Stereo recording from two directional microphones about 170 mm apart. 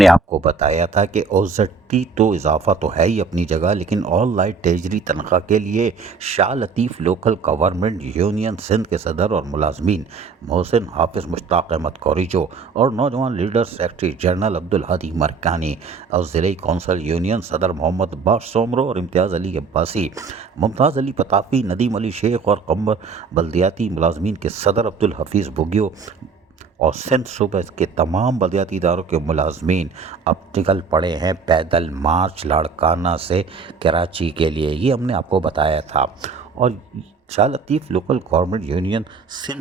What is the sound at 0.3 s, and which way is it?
Speech, 40° right (ahead or behind).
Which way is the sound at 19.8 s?
35° right (ahead or behind).